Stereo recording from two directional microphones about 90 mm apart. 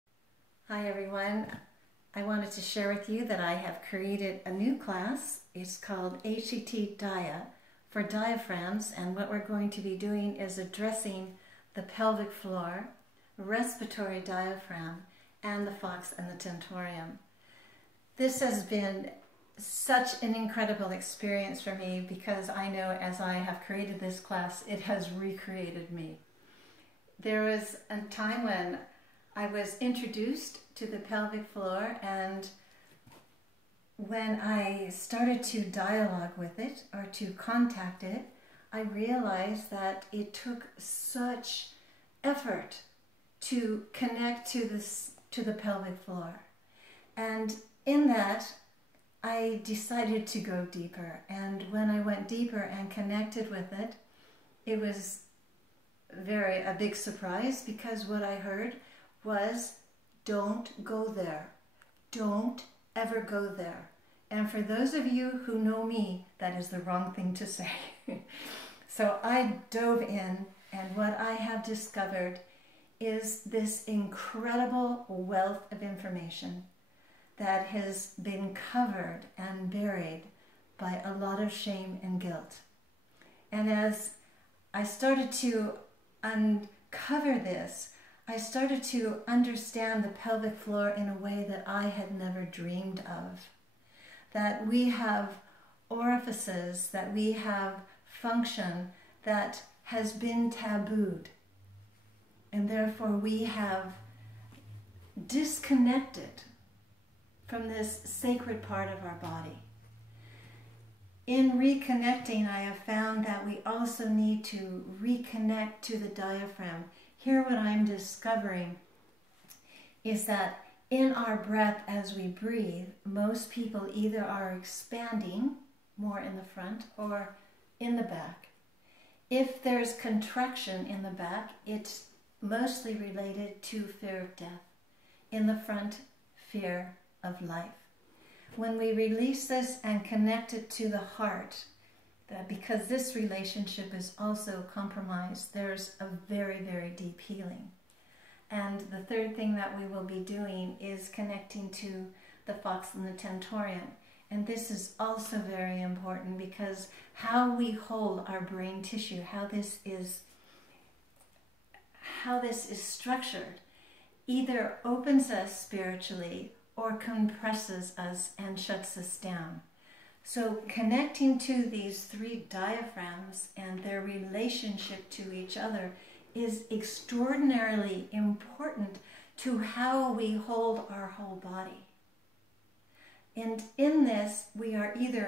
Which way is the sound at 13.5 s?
25° right (ahead or behind).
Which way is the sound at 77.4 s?
25° right (ahead or behind).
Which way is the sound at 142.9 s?
40° right (ahead or behind).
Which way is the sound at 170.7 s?
25° right (ahead or behind).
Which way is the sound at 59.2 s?
30° right (ahead or behind).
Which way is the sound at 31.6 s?
25° right (ahead or behind).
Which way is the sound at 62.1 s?
35° right (ahead or behind).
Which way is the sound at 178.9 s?
30° right (ahead or behind).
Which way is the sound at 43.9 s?
30° right (ahead or behind).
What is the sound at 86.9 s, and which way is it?
Speech, 30° right (ahead or behind).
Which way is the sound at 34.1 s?
30° right (ahead or behind).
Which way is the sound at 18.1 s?
35° right (ahead or behind).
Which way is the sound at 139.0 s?
35° right (ahead or behind).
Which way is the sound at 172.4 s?
20° right (ahead or behind).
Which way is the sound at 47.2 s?
35° right (ahead or behind).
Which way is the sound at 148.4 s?
25° right (ahead or behind).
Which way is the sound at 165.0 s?
25° right (ahead or behind).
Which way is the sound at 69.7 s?
30° right (ahead or behind).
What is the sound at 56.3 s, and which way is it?
A woman's voice, 30° right (ahead or behind).